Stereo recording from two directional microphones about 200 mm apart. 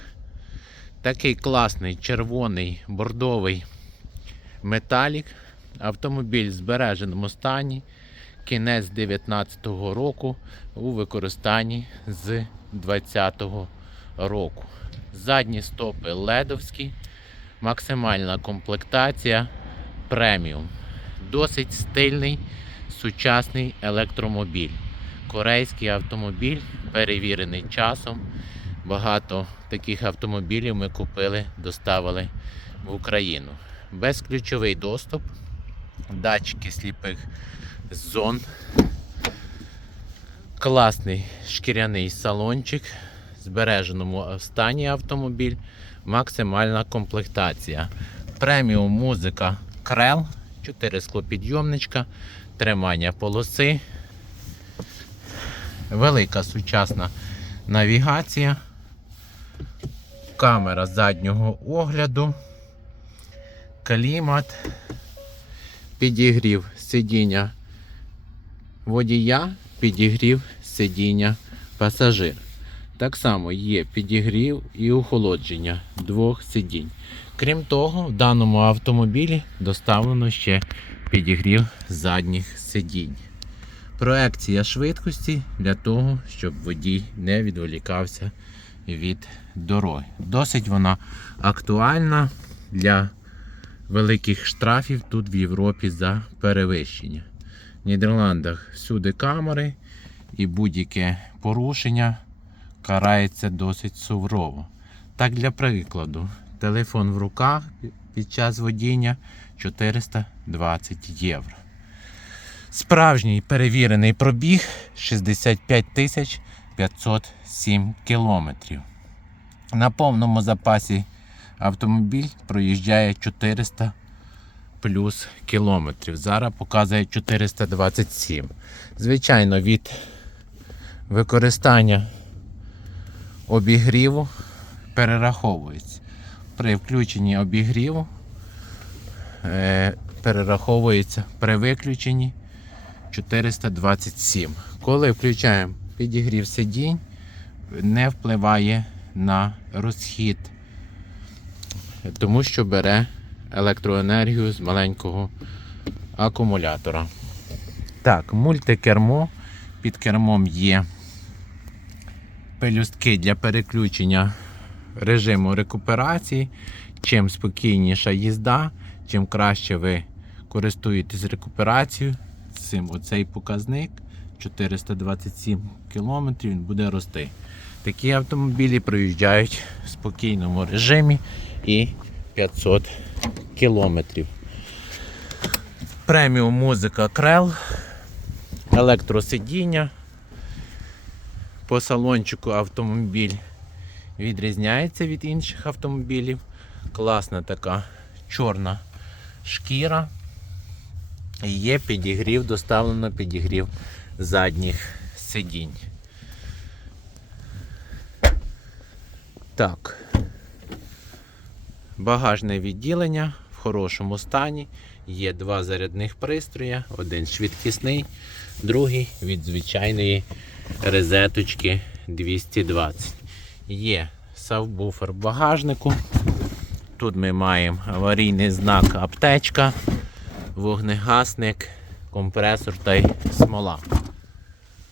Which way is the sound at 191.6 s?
5° left (ahead or behind).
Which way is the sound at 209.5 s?
25° left (ahead or behind).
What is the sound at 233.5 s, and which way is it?
Speech, 20° left (ahead or behind).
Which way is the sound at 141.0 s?
30° left (ahead or behind).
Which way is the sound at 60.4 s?
10° left (ahead or behind).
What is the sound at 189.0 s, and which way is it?
Speech, 5° left (ahead or behind).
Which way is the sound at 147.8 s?
5° left (ahead or behind).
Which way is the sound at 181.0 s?
25° left (ahead or behind).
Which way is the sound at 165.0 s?
5° left (ahead or behind).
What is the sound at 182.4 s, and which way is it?
Door, 45° left (ahead or behind).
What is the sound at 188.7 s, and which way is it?
Speech, 25° left (ahead or behind).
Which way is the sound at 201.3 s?
10° left (ahead or behind).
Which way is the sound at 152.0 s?
30° left (ahead or behind).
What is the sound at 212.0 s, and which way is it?
Speech, 5° left (ahead or behind).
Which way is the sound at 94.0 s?
5° left (ahead or behind).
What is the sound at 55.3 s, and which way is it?
Speech, 5° left (ahead or behind).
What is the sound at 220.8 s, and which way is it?
Speech, 10° left (ahead or behind).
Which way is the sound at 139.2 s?
15° left (ahead or behind).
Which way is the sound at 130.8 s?
20° left (ahead or behind).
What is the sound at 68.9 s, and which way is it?
Speech, 20° left (ahead or behind).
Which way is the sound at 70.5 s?
25° left (ahead or behind).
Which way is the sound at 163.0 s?
10° left (ahead or behind).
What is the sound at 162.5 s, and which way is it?
Speech, 10° right (ahead or behind).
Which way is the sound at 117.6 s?
5° left (ahead or behind).